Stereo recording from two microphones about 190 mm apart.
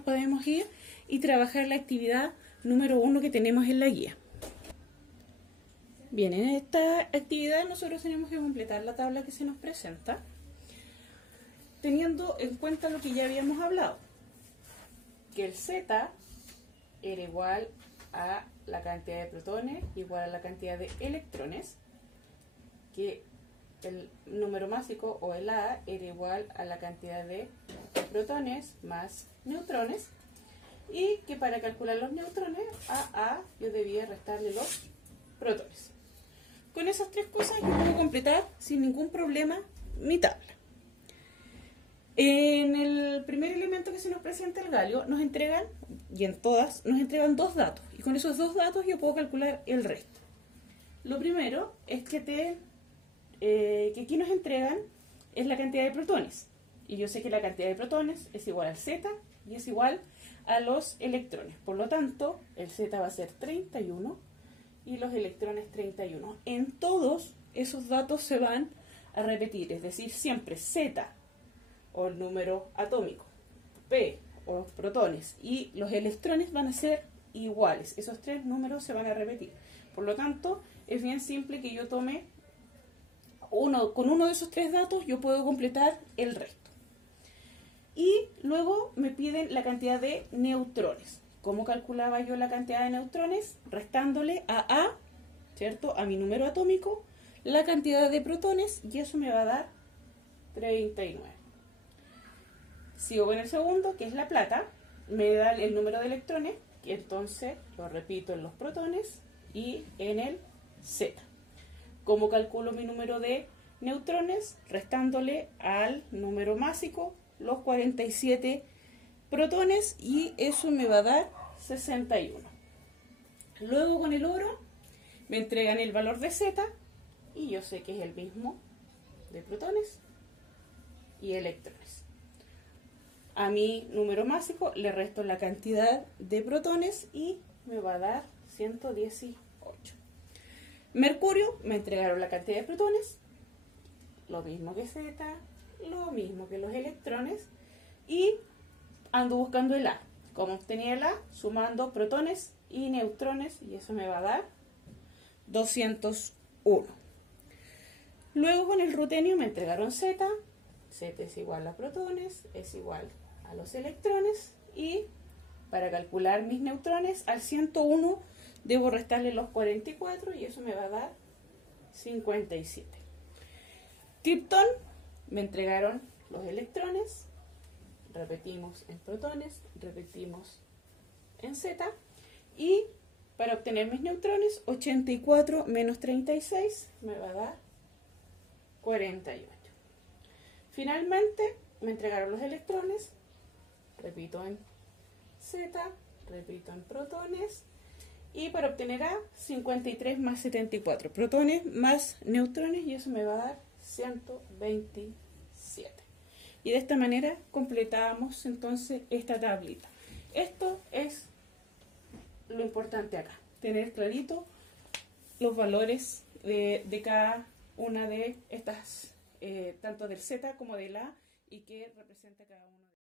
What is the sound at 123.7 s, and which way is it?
A woman's voice, 55° left (ahead or behind).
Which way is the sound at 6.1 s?
20° left (ahead or behind).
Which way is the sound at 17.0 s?
45° left (ahead or behind).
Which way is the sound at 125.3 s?
55° left (ahead or behind).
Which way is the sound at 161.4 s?
40° left (ahead or behind).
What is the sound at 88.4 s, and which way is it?
A woman's voice, 45° left (ahead or behind).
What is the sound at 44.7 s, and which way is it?
A woman's voice, 60° left (ahead or behind).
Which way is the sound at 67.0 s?
45° left (ahead or behind).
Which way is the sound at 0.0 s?
40° left (ahead or behind).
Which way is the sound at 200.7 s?
60° left (ahead or behind).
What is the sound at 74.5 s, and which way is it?
A woman's voice, 45° left (ahead or behind).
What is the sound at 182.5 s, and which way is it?
Speech, 45° left (ahead or behind).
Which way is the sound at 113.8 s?
40° left (ahead or behind).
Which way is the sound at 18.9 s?
45° left (ahead or behind).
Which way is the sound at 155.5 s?
45° left (ahead or behind).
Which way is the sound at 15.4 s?
45° left (ahead or behind).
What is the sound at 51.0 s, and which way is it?
A woman's voice, 50° left (ahead or behind).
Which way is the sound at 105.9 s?
45° left (ahead or behind).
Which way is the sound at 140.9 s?
60° left (ahead or behind).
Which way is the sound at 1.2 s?
50° left (ahead or behind).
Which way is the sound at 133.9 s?
40° left (ahead or behind).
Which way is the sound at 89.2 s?
45° left (ahead or behind).